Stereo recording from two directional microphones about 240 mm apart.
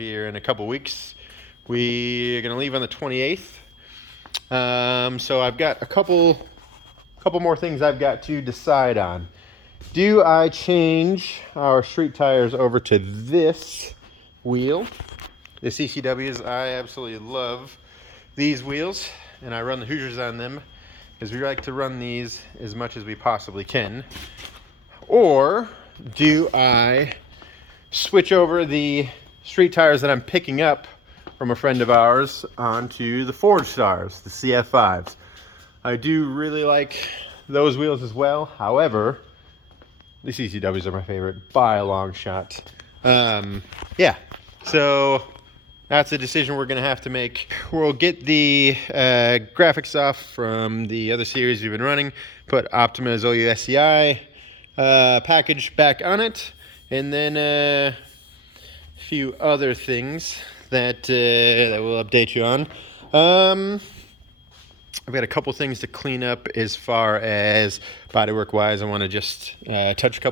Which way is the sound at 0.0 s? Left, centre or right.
Centre.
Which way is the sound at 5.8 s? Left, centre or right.
Right.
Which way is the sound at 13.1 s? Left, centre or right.
Centre.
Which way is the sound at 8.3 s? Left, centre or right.
Centre.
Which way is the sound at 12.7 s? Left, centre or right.
Right.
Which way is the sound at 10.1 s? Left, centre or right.
Centre.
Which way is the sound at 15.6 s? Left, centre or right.
Centre.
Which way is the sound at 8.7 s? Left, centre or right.
Centre.